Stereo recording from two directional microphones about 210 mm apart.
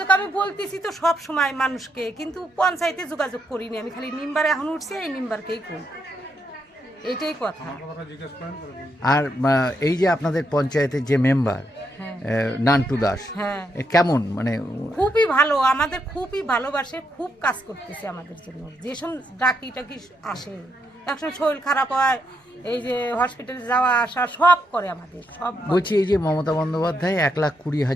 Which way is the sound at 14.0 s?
15° left (ahead or behind).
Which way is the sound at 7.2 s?
Centre (ahead or behind).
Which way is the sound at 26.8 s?
20° left (ahead or behind).